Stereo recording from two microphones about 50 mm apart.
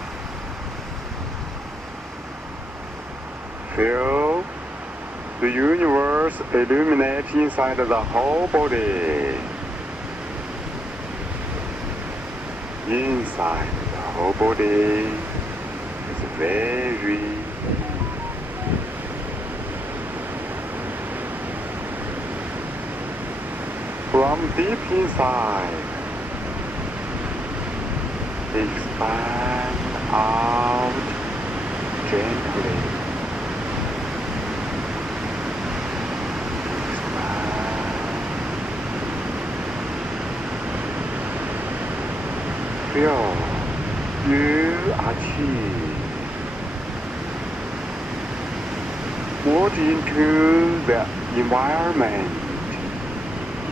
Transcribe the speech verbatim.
Feel the universe illuminate inside the whole body. Inside the whole body is very from deep inside. Expand out gently. Feel you achieve. Move into the environment.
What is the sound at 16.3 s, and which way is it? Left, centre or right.
Speech, right.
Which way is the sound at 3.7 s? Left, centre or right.
Right.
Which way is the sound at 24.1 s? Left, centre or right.
Right.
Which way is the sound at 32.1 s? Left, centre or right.
Right.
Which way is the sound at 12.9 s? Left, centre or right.
Right.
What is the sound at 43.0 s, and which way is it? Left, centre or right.
Speech, right.